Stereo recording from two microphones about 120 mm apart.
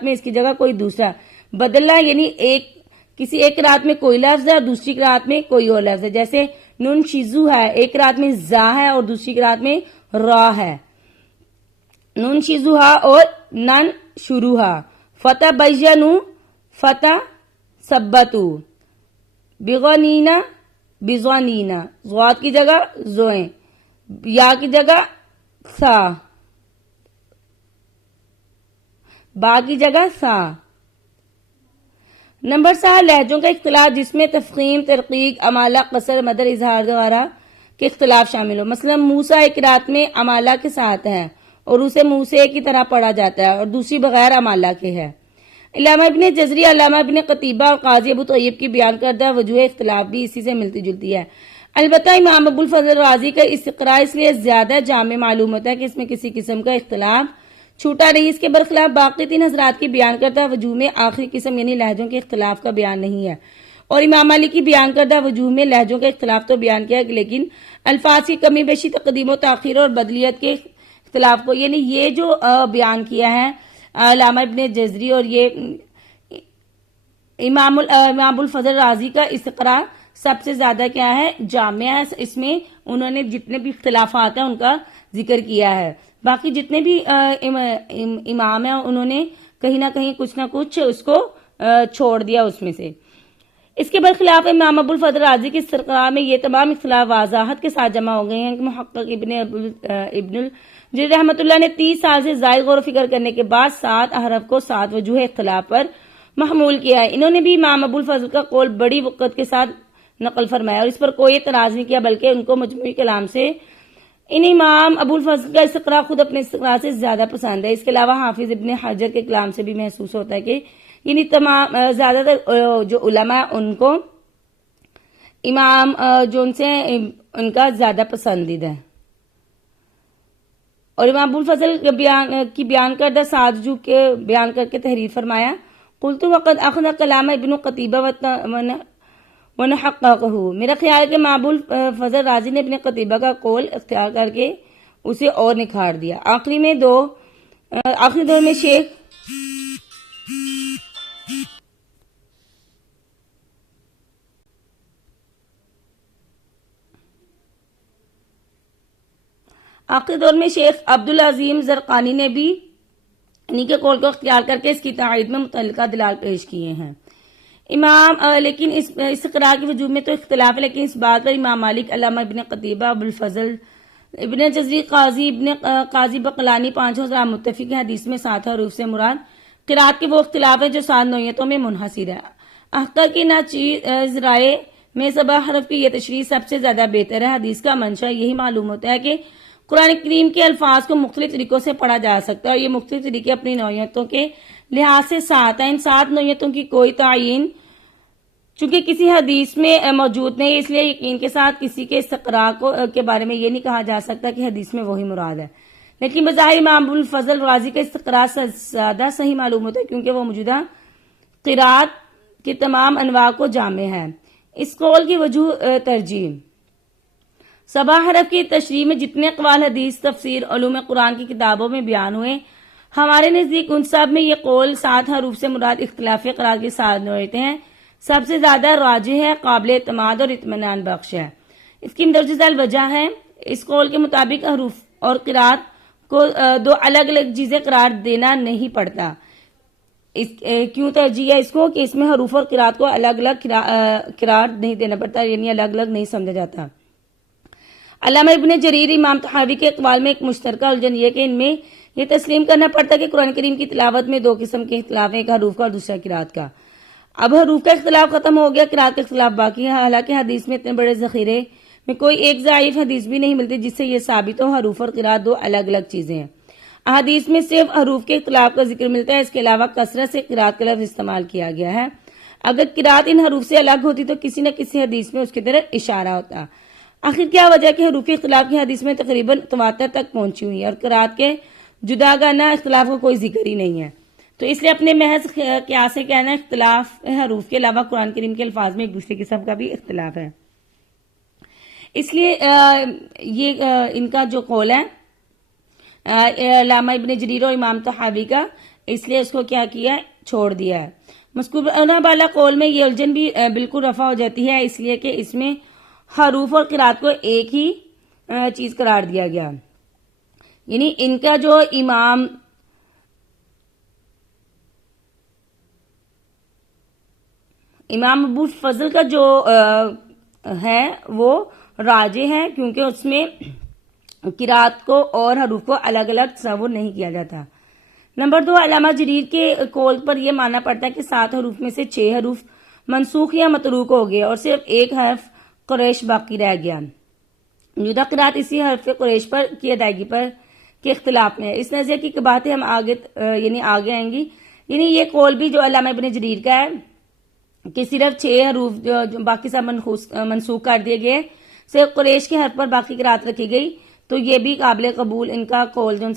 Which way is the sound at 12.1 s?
20° right (ahead or behind).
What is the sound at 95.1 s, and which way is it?
Speech, 10° right (ahead or behind).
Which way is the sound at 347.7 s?
25° right (ahead or behind).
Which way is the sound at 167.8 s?
40° right (ahead or behind).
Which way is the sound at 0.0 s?
20° right (ahead or behind).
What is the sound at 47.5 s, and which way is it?
A woman's voice, 35° right (ahead or behind).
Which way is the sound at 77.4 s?
35° right (ahead or behind).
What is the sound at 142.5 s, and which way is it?
A woman's voice, 20° right (ahead or behind).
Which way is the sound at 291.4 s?
50° right (ahead or behind).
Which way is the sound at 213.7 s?
30° right (ahead or behind).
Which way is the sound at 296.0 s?
40° right (ahead or behind).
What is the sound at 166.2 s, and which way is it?
A woman's voice, 35° right (ahead or behind).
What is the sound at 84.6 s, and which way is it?
Speech, 35° right (ahead or behind).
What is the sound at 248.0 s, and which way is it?
A man's voice, 30° right (ahead or behind).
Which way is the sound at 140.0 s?
15° right (ahead or behind).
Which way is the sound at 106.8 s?
20° right (ahead or behind).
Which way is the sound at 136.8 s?
25° right (ahead or behind).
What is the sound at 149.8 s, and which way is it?
Music, 60° right (ahead or behind).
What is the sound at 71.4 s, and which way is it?
Speech, 20° right (ahead or behind).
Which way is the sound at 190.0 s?
45° right (ahead or behind).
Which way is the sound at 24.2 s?
25° right (ahead or behind).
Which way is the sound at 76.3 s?
35° right (ahead or behind).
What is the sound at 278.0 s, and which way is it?
A woman's voice, 55° right (ahead or behind).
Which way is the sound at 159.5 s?
35° right (ahead or behind).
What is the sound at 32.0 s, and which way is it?
A woman's voice, 30° right (ahead or behind).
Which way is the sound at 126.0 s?
30° right (ahead or behind).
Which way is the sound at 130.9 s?
20° right (ahead or behind).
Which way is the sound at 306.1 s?
20° right (ahead or behind).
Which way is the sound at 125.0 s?
30° right (ahead or behind).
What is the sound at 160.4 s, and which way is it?
Speech, 30° right (ahead or behind).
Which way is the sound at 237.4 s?
30° right (ahead or behind).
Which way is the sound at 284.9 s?
55° right (ahead or behind).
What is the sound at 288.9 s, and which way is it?
A woman's voice, 80° right.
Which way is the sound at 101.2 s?
10° right (ahead or behind).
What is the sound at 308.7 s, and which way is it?
Speech, 25° right (ahead or behind).